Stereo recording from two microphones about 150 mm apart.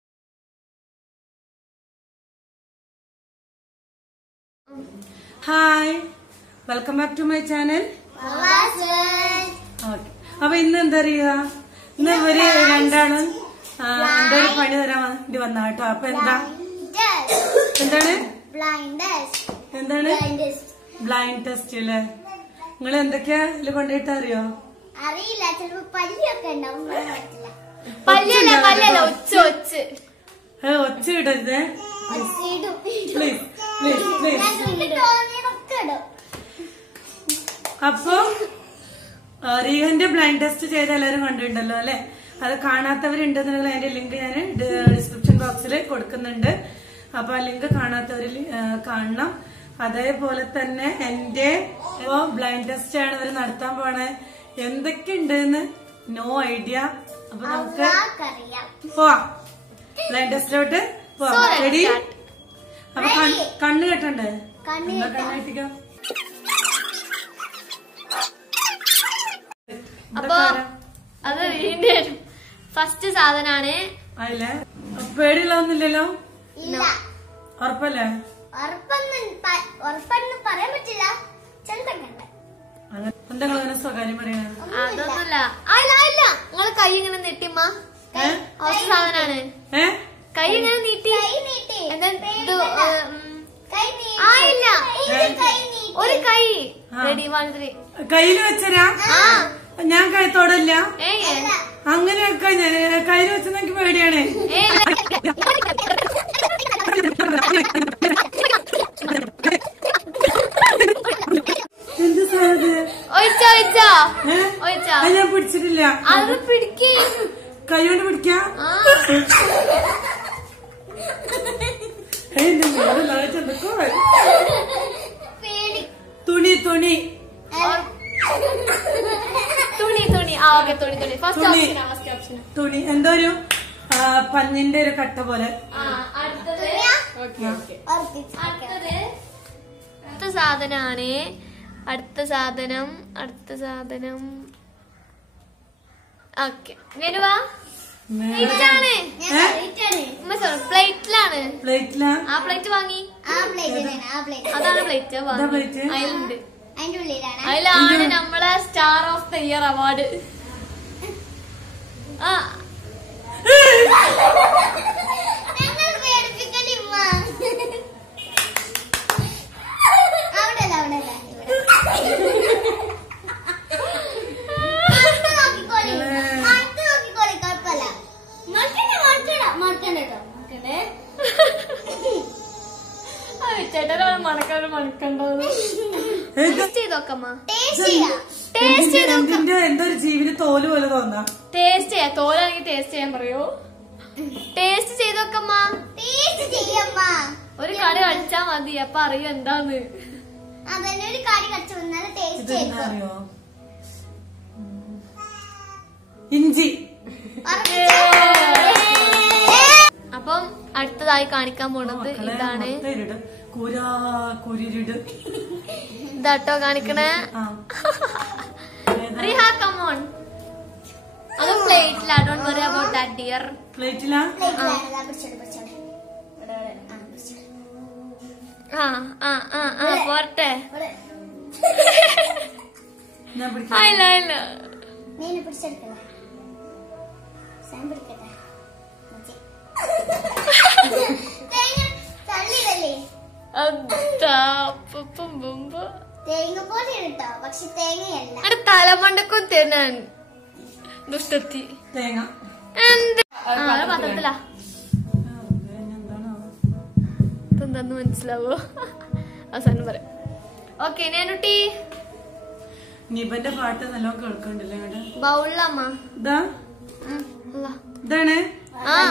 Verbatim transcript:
Hi, welcome back to my channel. Okay, അപ്പൊ ഇന്ന് എന്താ അറിയുക, ഇന്ന് ഇവര് രണ്ടാളും എന്തോ ഒരു പണി തരാൻ വേണ്ടി വന്ന കേട്ടോ. അപ്പൊ എന്താ എന്താണ് എന്താണ് ബ്ലൈൻഡ് ടെസ്റ്റ് അല്ലേ? നിങ്ങൾ എന്തൊക്കെയാ ഇതില് കൊണ്ടുപോയിട്ട് അറിയോ? അറിയില്ല, ചിലപ്പോ പല്ലിയൊക്കെ ഉണ്ടാവും. ഒച്ച ഇടരുത് പ്ലീസ് പ്ലീസ് പ്ലീസ്. അപ്പൊ റീഹന്റെ ബ്ലൈൻഡ് ടെസ്റ്റ് ചെയ്ത് എല്ലാരും കണ്ടിട്ടുണ്ടല്ലോ അല്ലെ? അത് കാണാത്തവരുണ്ടെന്നുള്ള അതിന്റെ ലിങ്ക് ഞാൻ ഡിസ്ക്രിപ്ഷൻ ബോക്സിൽ കൊടുക്കുന്നുണ്ട്. അപ്പൊ ആ ലിങ്ക് കാണാത്തവരിൽ കാണണം. അതേപോലെ തന്നെ എന്റെ ബ്ലൈൻഡ് ടെസ്റ്റ് ആണ് അവർ നടത്താൻ പോണേ. എന്തൊക്കെ ഉണ്ടെന്ന് നോ ഐഡിയ. അപ്പൊ നമുക്ക് പോവാം, ബ്ലൈൻഡ് ടെസ്റ്റിലോട്ട് പോവാം. റെഡി? അപ്പൊ കണ്ണ് കെട്ടണ്ടേ? കണ്ണെട്ടിക്കോ. അപ്പൊ അത് ഫസ്റ്റ് സാധനാണ്. അതിലെ പേടിയുള്ളതൊന്നുമില്ലല്ലോ? ഉറപ്പല്ലേ? പറയാൻ പറ്റില്ല. എന്താ അങ്ങനെ സ്വകാര്യം പറയണ? അതൊന്നുമില്ല. നിങ്ങൾ കൈ ഇങ്ങനെ നെട്ടിമ്മ സാധനാണ്. കൈ ഇങ്ങനെ നീട്ടി ആയില്ല. ഒരു കൈ റെഡി മാതിരി കയ്യില് വെച്ചരാ. ഞാൻ കഴുത്തോടല്ല അങ്ങനെയൊക്കെ കയ്യിൽ വെച്ച എനിക്ക് പേടിയാണ്. ഞാൻ പിടിച്ചിട്ടില്ല. അത് പിടിക്കേ, കൈ കൊണ്ട് പിടിക്കാം. തുണി തുണി തുണി തുണി തുണി എന്തോ ഒരു പഞ്ഞിന്റെ ഒരു കട്ട പോലെ. അടുത്ത സാധനാണ്. അടുത്ത സാധനം അടുത്ത സാധനം ഓക്കെ വരുവാ. പ്ലേറ്റിലാണ്. പ്ലേറ്റിലാ? ആ പ്ലേറ്റ് വാങ്ങി. അതാണ് പ്ലേറ്റ്. അതിലുണ്ട്. അതിലാണ് നമ്മളെ star of the year award. ആ ചേട്ടനാണ് മണക്കാട് മണക്കണ്ടത്. എന്തൊരു ജീവിന് തോല് പോലെ തോന്നാ. ടേസ്റ്റ് ചെയ്യാം. തോലാണെങ്കിൽ ടേസ്റ്റ് ചെയ്യാൻ പറയോ? ടേസ്റ്റ് ചെയ്തോക്കമ്മ. ഒരു കടി കളിച്ചാ മതി, അപ്പൊ അറിയോ എന്താന്ന്. ഇഞ്ചി. അപ്പം അടുത്തതായി കാണിക്കാൻ പോണത് ഇതാണ്. ഇതാട്ടോ കാണിക്കണേ. റിഹാ കമോൺ. അത് പ്ലേറ്റിലാ. Don't worry about that dear. പ്ലേറ്റിലാ? ആ ആ ആ ആ പോട്ടെ. ഇല്ല ഇല്ല തലമണ്ടക്കും തേനാൻ ദുഷ്ടത്തി തേങ്ങ. പത്രത്തിലാ എന്താന്ന് മനസ്സിലാവോ? അവസാനം പറയാം. ഓക്കെ നേനുട്ടി. നിബന്റെ പാട്ട് നല്ലോണം കേൾക്കണ്ടല്ലേ? ബൗളമ്മ ഇതാണ്.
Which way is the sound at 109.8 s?
20° left (ahead or behind).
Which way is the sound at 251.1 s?
10° left (ahead or behind).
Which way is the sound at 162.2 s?
Centre (ahead or behind).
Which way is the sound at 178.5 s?
40° right (ahead or behind).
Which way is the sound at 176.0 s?
10° right (ahead or behind).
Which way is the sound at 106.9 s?
5° right (ahead or behind).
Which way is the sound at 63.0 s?
10° left (ahead or behind).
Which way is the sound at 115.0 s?
15° right (ahead or behind).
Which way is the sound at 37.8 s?
5° right (ahead or behind).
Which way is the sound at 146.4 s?
Centre (ahead or behind).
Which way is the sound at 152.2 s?
5° left (ahead or behind).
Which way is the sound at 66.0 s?
Centre (ahead or behind).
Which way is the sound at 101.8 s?
5° right (ahead or behind).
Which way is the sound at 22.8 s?
5° right (ahead or behind).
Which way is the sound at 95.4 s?
20° left (ahead or behind).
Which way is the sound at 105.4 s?
15° left (ahead or behind).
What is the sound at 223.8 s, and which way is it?
A woman's voice, 10° right (ahead or behind).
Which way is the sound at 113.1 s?
Centre (ahead or behind).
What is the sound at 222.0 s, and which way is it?
A woman's voice, 5° left (ahead or behind).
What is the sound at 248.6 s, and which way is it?
A woman's voice, 15° left (ahead or behind).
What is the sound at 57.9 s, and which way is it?
A child's voice, 15° left (ahead or behind).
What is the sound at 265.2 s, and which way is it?
A woman's voice, 25° left (ahead or behind).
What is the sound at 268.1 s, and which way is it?
A woman's voice, 5° right (ahead or behind).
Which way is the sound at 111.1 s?
15° left (ahead or behind).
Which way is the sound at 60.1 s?
10° right (ahead or behind).